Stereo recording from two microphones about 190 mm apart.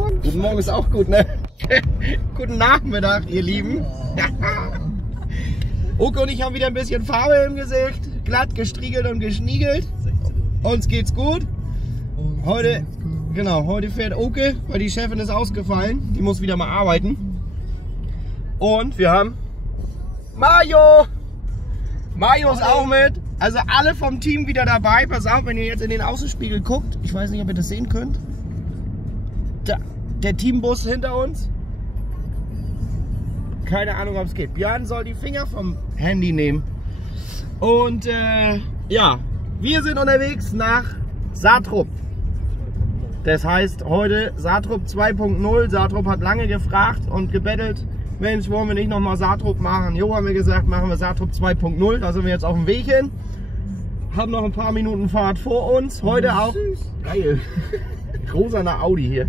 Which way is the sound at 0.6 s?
5° left (ahead or behind).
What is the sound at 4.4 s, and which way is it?
Quack, centre (ahead or behind).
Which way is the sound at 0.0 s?
Centre (ahead or behind).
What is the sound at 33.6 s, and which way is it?
Speech, 25° right (ahead or behind).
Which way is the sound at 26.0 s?
20° right (ahead or behind).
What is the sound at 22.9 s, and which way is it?
Speech, centre (ahead or behind).